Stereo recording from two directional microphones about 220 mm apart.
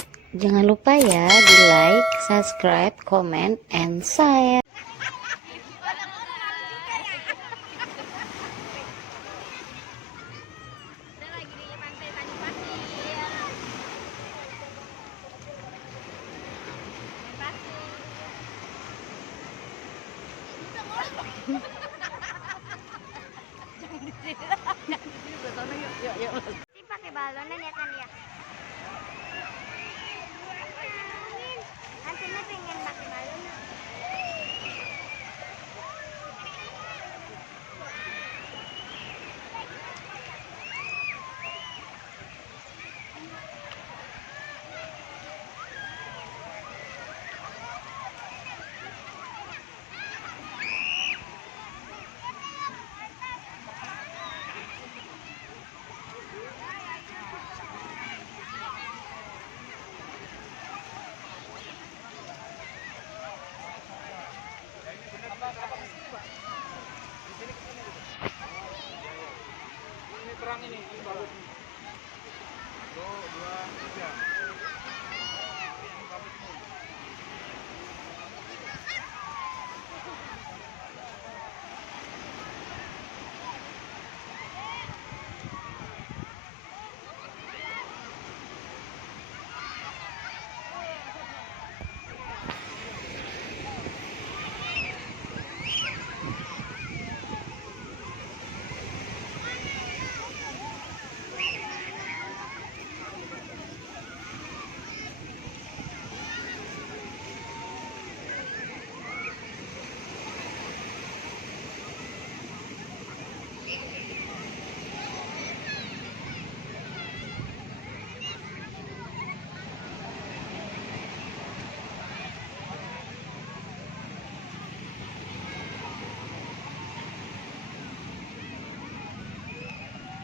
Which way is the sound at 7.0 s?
45° left (ahead or behind).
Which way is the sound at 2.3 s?
35° right (ahead or behind).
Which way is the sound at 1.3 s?
Centre (ahead or behind).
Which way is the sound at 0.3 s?
35° right (ahead or behind).